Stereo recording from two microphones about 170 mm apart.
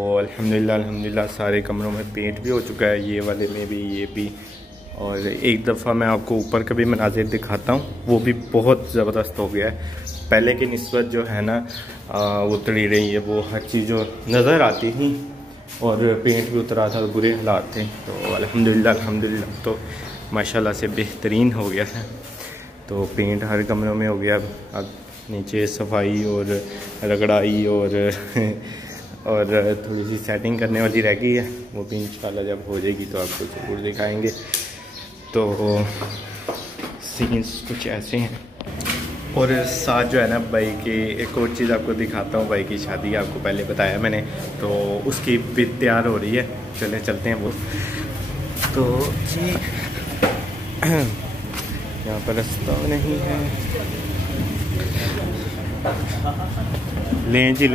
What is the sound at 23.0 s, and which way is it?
A man's voice, 15° right (ahead or behind).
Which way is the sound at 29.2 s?
15° right (ahead or behind).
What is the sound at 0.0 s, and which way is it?
Speech, 10° right (ahead or behind).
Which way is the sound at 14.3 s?
5° right (ahead or behind).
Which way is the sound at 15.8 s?
25° right (ahead or behind).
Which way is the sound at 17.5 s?
10° right (ahead or behind).